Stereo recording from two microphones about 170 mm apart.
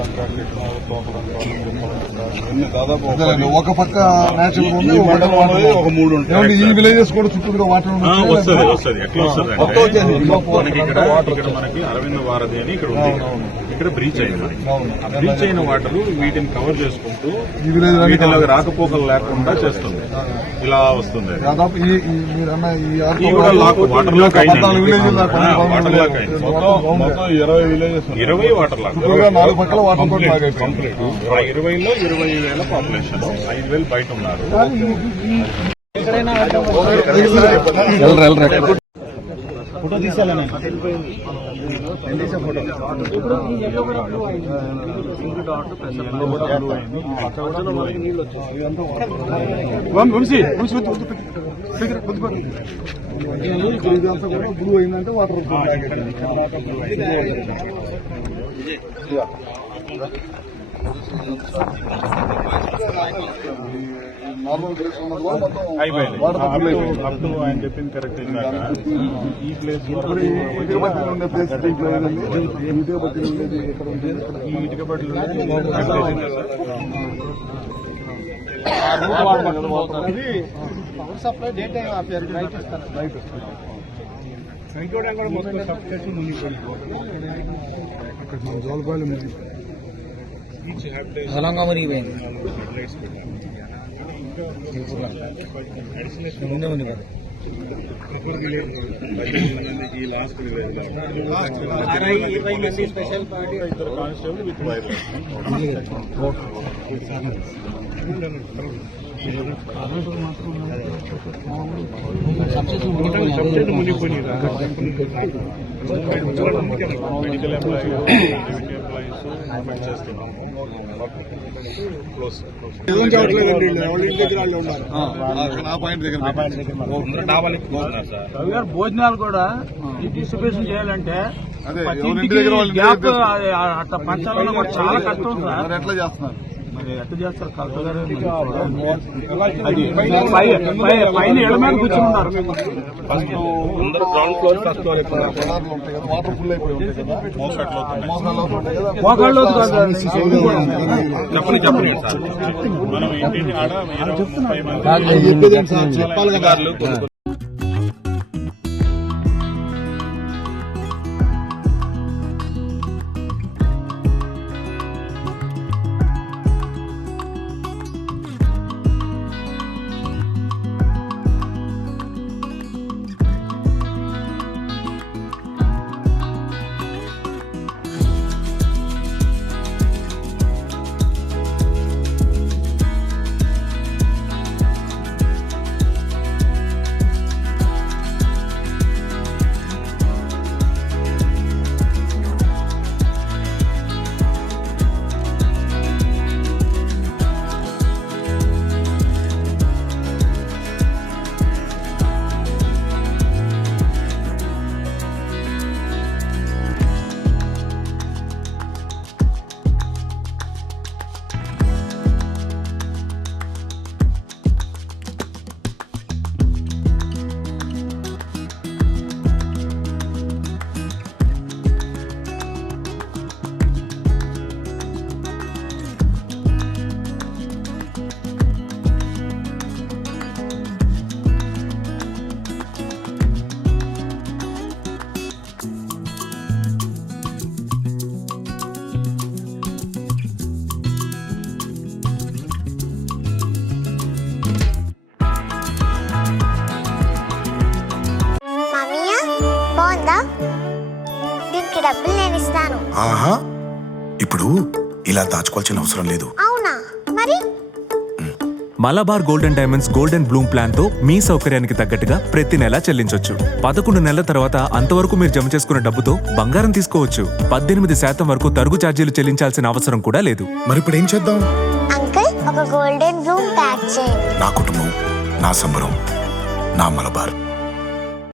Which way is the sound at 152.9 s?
Centre (ahead or behind).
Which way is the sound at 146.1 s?
10° right (ahead or behind).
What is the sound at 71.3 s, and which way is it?
A man's voice, 20° right (ahead or behind).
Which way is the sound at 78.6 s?
Centre (ahead or behind).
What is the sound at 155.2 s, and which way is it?
Speech, 45° right (ahead or behind).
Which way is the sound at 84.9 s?
60° right (ahead or behind).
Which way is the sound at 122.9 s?
60° right (ahead or behind).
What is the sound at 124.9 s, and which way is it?
A man's voice, 10° right (ahead or behind).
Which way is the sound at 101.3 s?
45° right (ahead or behind).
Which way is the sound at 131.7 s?
10° right (ahead or behind).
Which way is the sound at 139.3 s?
35° right (ahead or behind).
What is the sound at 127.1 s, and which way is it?
Speech, 55° right (ahead or behind).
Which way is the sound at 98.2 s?
65° right (ahead or behind).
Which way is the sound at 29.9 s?
10° right (ahead or behind).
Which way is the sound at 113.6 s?
45° right (ahead or behind).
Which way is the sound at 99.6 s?
70° right (ahead or behind).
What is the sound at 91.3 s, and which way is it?
A man's voice, 25° right (ahead or behind).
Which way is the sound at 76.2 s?
40° left (ahead or behind).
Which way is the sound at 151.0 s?
45° right (ahead or behind).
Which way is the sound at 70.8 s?
Centre (ahead or behind).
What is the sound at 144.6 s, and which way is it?
Speech, 55° right (ahead or behind).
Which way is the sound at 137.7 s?
Centre (ahead or behind).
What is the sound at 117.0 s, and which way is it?
A man's voice, centre (ahead or behind).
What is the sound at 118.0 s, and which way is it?
A man's voice, 55° right (ahead or behind).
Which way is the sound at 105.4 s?
25° right (ahead or behind).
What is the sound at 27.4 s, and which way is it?
A man's voice, 5° right (ahead or behind).